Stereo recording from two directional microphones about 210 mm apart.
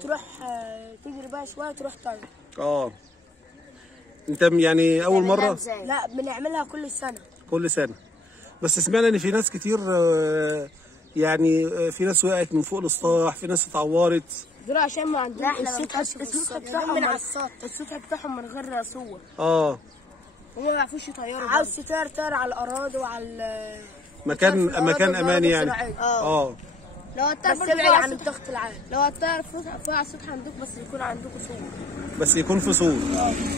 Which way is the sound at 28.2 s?
5° right (ahead or behind).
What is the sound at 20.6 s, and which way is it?
Speech, 55° left (ahead or behind).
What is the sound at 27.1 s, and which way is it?
Speech, 45° left (ahead or behind).